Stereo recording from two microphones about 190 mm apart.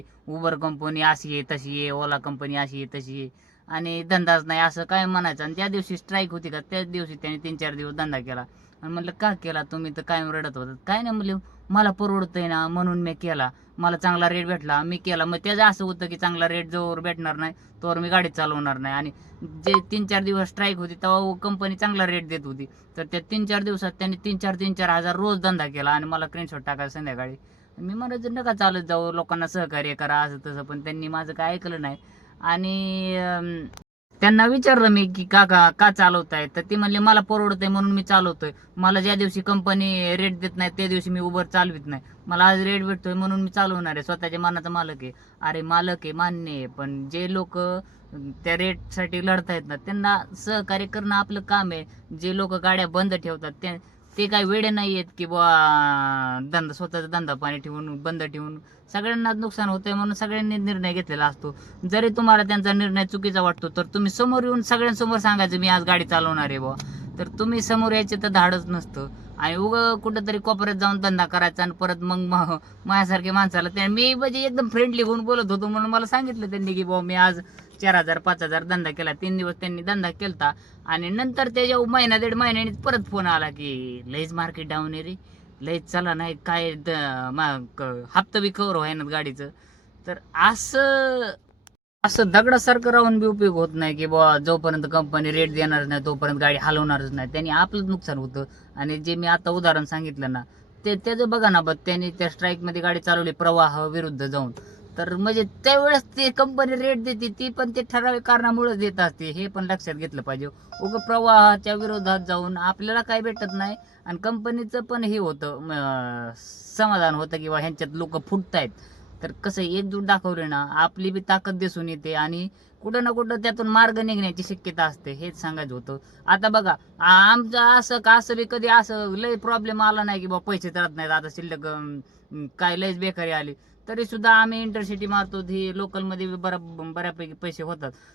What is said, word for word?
Uber company अशी आहे तशी आहे, ओला कंपनी अशी आहे तशी आहे आणि धंदाच नाही असं काय म्हणायचं. आणि त्या दिवशी स्ट्राईक होती का त्याच दिवशी त्यांनी तीन चार दिवस धंदा केला. आणि म्हणलं का केला तुम्ही तर कायम रडत होतात. काय नाही म्हणले मला परवडतंय ना म्हणून मी केला, मला चांगला रेट भेटला मी केला. मग त्याचं असं होतं की चांगला रेट जोवर भेटणार नाही तोवर मी गाडी चालवणार नाही. आणि जे तीन चार दिवस स्ट्राईक होती तेव्हा कंपनी चांगला रेट देत होती तर त्या तीन चार दिवसात त्यांनी तीन चार तीन चार हजार रोज धंदा केला आणि मला स्क्रीनशॉट टाकायला संध्याकाळी. मी म्हणायचं नका चालत जाऊ, लोकांना सहकार्य करा असं तसं, पण त्यांनी माझं काय ऐकलं नाही. आणि त्यांना विचारलं मी की काका का चालवताय तर ते म्हणले मला परवडतंय म्हणून मी चालवतोय. मला ज्या दिवशी कंपनी रेट देत नाही त्या दिवशी मी उबर चालवित नाही. मला आज रेट भेटतोय म्हणून मी चालवणार आहे. स्वतःच्या मनाचा मालक आहे. अरे मालक आहे मान्य आहे, पण जे लोक त्या रेटसाठी लढतायत ना त्यांना सहकार्य करणं आपलं काम आहे. जे लोक गाड्या बंद ठेवतात ते ते काय वेडे नाही आहेत की बुवा धंदा स्वतःचा धंदा पाणी ठेवून बंद ठेवून सगळ्यांना नुकसान होतंय म्हणून सगळ्यांनी निर्णय घेतलेला असतो. जरी तुम्हाला त्यांचा निर्णय चुकीचा वाटतो तर तुम्ही समोर येऊन सगळ्यांसमोर सांगायचं मी आज गाडी चालवणार आहे बुवा. तर तुम्ही समोर यायचे तर धाडच नसतं आणि उगं कुठंतरी कोपऱ्यात जाऊन धंदा करायचा आणि परत मग माझ्यासारख्या माणसाला त्या मी म्हणजे एकदम फ्रेंडली होऊन बोलत होतो म्हणून मला सांगितलं त्यांनी की बाबा मी आज चार हजार पाच हजार धंदा केला. तीन दिवस त्यांनी धंदा केलता आणि नंतर त्याच्या महिना दीड महिन्याने परत फोन आला की लईच मार्केट डाऊन आहे रे, लईच चला नाही काय हप्ता बी कवर व्हायना गाडीचं. तर असं असं दगडासारखं राहून बी उपयोग होत नाही की बाबा जोपर्यंत कंपनी रेट देणार नाही तोपर्यंत गाडी हलवणारच नाही. त्यांनी आपलंच नुकसान होतं. आणि जे मी आता उदाहरण सांगितलं ना ते त्याचं बघा ना बघ त्यांनी त्या स्ट्राईकमध्ये गाडी चालवली प्रवाह विरुद्ध जाऊन. तर म्हणजे त्यावेळेस ते कंपनी रेट देते ती पण ते ठराविक कारणामुळे देत असते हे पण लक्षात घेतलं पाहिजे. उग प्रवाहाच्या विरोधात जाऊन आपल्याला काय भेटत नाही आणि कंपनीचं पण हे होतं समाधान होतं किंवा ह्यांच्यात लोक फुटतायत. तर कसं एकजूट दाखवले ना आपली बी ताकद दिसून येते आणि कुठं ना कुठं त्यातून मार्ग निघण्याची शक्यता असते हेच सांगायचं होतं. आता बघा आमचं असं का असं बी कधी असं लय प्रॉब्लेम आला नाही की बाबा पैसे तरत नाहीत आता शिल्लक काय लयच बेकारी आली तरी सुद्धा आम्ही इंटरसिटी मारतो ही लोकलमध्ये बऱ्या बऱ्यापैकी पैसे होतात.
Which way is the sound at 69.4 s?
Centre (ahead or behind).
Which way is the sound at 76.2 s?
15° left (ahead or behind).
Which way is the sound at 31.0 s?
15° left (ahead or behind).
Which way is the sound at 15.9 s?
15° left (ahead or behind).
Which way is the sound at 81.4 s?
Centre (ahead or behind).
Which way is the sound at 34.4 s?
15° left (ahead or behind).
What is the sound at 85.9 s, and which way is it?
Speech, 5° right (ahead or behind).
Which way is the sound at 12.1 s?
15° left (ahead or behind).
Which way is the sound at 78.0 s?
55° right (ahead or behind).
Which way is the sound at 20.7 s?
20° left (ahead or behind).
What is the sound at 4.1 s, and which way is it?
Speech, 15° left (ahead or behind).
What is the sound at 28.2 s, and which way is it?
Speech, 20° left (ahead or behind).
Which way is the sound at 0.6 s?
50° right (ahead or behind).